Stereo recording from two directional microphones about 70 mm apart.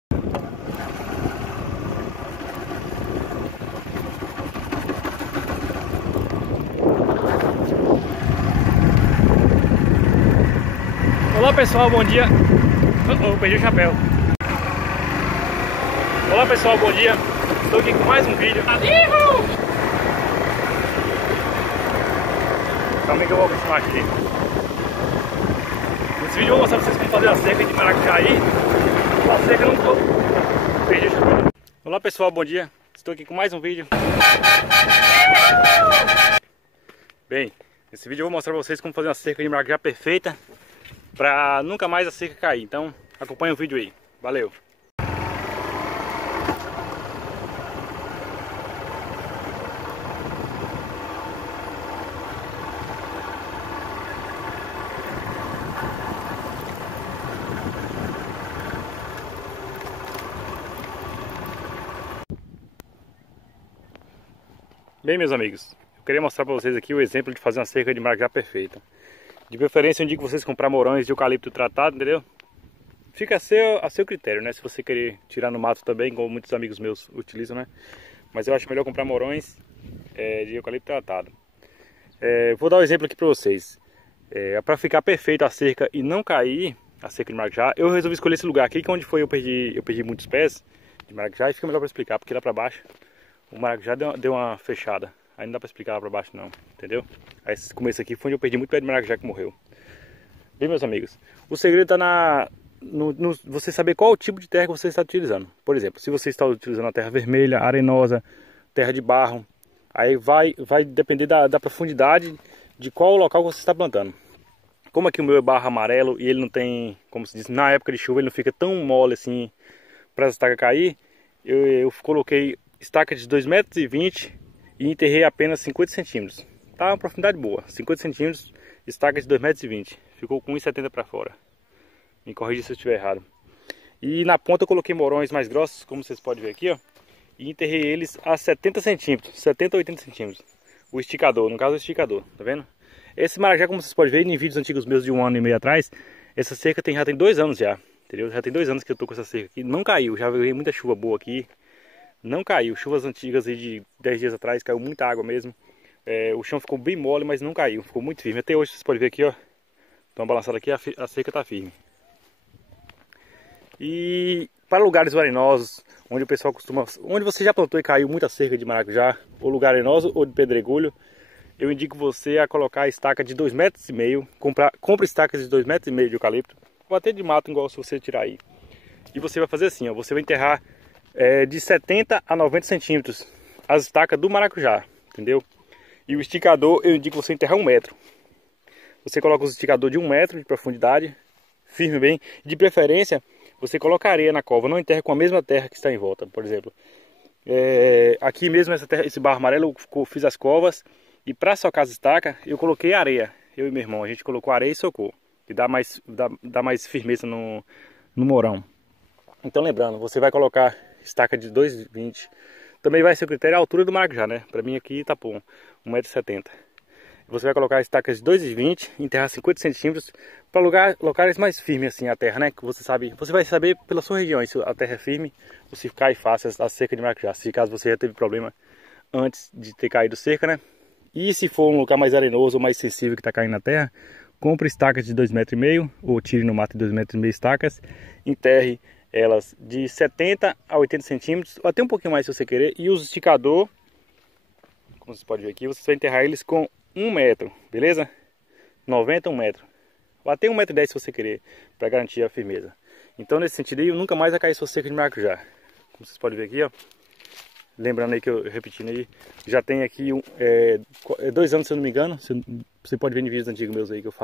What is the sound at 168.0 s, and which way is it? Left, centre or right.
Speech, right.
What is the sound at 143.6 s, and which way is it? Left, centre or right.
Speech, right.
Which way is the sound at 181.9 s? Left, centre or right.
Centre.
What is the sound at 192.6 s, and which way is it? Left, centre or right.
Speech, right.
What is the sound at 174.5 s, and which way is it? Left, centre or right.
Speech, right.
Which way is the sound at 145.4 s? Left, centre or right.
Right.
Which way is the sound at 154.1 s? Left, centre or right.
Right.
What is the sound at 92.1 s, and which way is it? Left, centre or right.
Speech, centre.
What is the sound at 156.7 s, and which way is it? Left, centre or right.
Speech, right.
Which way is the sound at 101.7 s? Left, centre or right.
Right.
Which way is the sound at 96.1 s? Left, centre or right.
Right.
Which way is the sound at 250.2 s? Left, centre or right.
Centre.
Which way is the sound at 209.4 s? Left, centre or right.
Right.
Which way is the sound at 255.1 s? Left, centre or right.
Right.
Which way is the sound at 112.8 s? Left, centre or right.
Right.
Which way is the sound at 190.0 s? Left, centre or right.
Right.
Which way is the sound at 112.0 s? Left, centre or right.
Right.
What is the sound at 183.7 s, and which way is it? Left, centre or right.
Speech, centre.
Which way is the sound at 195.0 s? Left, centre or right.
Right.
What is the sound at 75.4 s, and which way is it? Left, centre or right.
Speech, right.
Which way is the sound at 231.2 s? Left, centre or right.
Right.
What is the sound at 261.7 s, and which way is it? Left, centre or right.
Speech, right.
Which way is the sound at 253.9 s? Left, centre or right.
Right.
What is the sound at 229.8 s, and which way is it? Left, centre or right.
Speech, right.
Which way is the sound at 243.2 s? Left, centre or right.
Right.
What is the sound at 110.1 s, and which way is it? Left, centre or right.
Speech, right.